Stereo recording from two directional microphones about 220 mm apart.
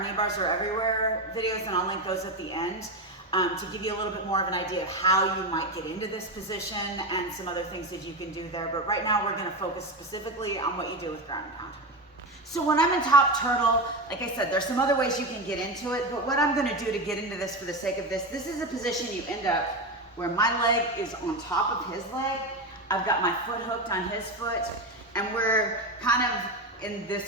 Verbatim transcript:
Journey bars are everywhere videos, and I'll link those at the end um, to give you a little bit more of an idea of how you might get into this position and some other things that you can do there. But right now we're gonna focus specifically on what you do with ground and pound. So when I'm in top turtle, like I said, there's some other ways you can get into it, but what I'm gonna do to get into this for the sake of this, this is a position you end up where my leg is on top of his leg. I've got my foot hooked on his foot, and we're kind of in this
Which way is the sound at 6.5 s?
20° left (ahead or behind).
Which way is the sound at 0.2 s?
20° left (ahead or behind).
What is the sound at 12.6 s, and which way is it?
A woman's voice, 20° left (ahead or behind).